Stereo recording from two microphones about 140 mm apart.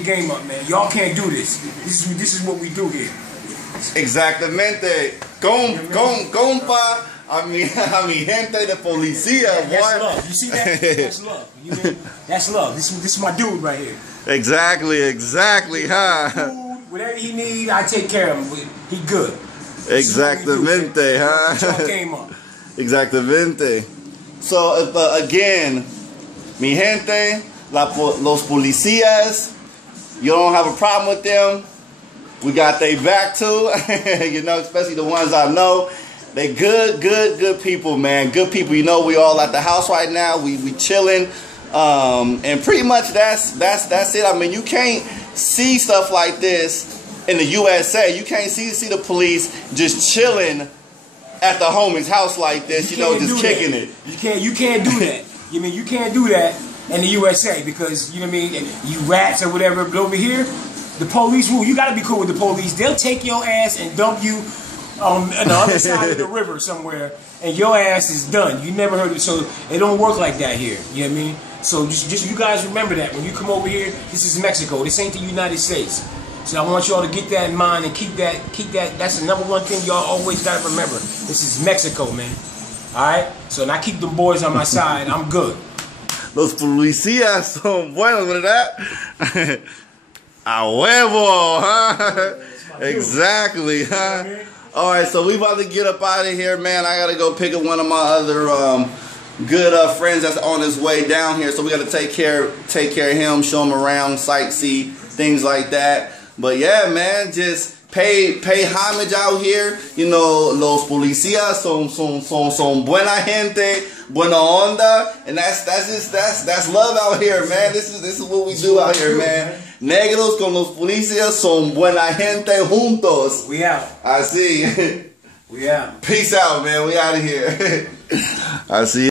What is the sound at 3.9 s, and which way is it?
A man's voice, 30° left (ahead or behind).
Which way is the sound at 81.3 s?
10° left (ahead or behind).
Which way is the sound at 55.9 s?
10° left (ahead or behind).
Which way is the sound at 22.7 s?
35° left (ahead or behind).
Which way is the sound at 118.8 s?
Centre (ahead or behind).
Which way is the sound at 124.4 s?
40° right (ahead or behind).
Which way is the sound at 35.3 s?
20° left (ahead or behind).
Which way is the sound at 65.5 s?
20° left (ahead or behind).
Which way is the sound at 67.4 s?
10° left (ahead or behind).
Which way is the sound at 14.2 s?
15° left (ahead or behind).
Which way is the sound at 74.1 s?
5° left (ahead or behind).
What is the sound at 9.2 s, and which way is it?
A man's voice, 70° left (ahead or behind).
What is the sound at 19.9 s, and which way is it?
A man's voice, 20° left (ahead or behind).